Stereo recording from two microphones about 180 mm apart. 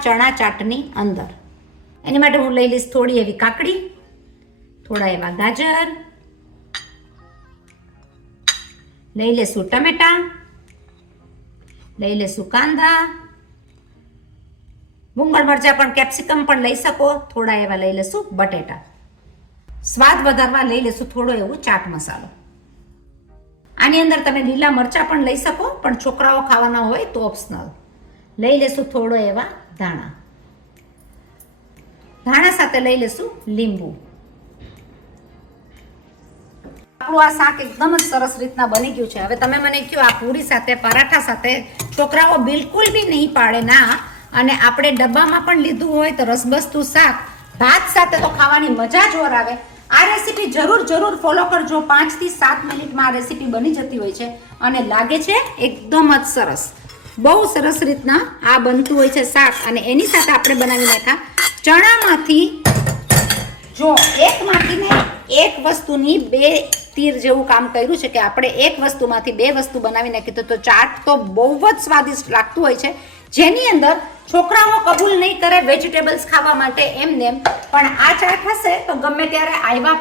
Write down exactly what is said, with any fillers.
ચણા ચાટની અંદર. એની માટે હું લઈ લઈશ થોડી એવી કાકડી, થોડા એવા ગાજર, લઈ લેશું ટમેટા, લઈ લેશું કાંદા, મૂંગળ મરચાં પણ કેપ્સિકમ પણ લઈ શકો, થોડા એવા લઈ લેશું બટેટા. સ્વાદ વધારવા લઈ લેશું થોડો એવો ચાટ મસાલો. આની અંદર તમે લીલા મરચાં પણ લઈ શકો, પણ છોકરાઓ ખાવાના હોય તો ઓપ્શનલ. લઈ લેશું થોડો એવા ધાણા. ધાણા સાથે લઈ લેશું લીંબુ. આપણું આ શાક એકદમ જ સરસ રીતના બની ગયું છે. હવે તમે મને કહો, આ પૂરી સાથે પરાઠા સાથે છોકરાઓ બિલકુલ બી નહીં પાડે ના. અને આપણે ડબ્બામાં પણ લીધું હોય તો રસબસતું શાક ભાત સાથે તો ખાવાની મજા જ ઓર આવે. આ રેસીપી જરૂર જરૂર ફોલો કરજો. પાંચ થી સાત મિનિટમાં આ રેસીપી બની જતી હોય છે અને લાગે છે એકદમ જ સરસ. બહુ સરસ રીતના આ બનતું હોય છે શાક. અને એની સાથે આપણે બનાવી નાખ્યા ચણામાંથી, જો એકમાંથી ને એક વસ્તુની બે તીર જેવું કામ કર્યું છે કે આપણે એક વસ્તુમાંથી બે વસ્તુ બનાવી નાખી તો ચાટ તો બહુ જ સ્વાદિષ્ટ લાગતું હોય છે. જેની અંદર છોકરાઓ કબૂલ નહીં કરે વેજીટેબલ્સ ખાવા માટે એમને એમ, પણ આ ચાટ હશે તો ગમે ત્યારે આવ્યા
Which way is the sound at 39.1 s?
55° left (ahead or behind).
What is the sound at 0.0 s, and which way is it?
A woman's voice, 40° left (ahead or behind).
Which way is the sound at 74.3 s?
25° left (ahead or behind).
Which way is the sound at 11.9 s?
40° left (ahead or behind).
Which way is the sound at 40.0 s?
55° left (ahead or behind).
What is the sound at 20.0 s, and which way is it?
A woman's voice, 50° left (ahead or behind).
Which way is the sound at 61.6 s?
50° left (ahead or behind).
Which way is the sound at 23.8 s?
60° left (ahead or behind).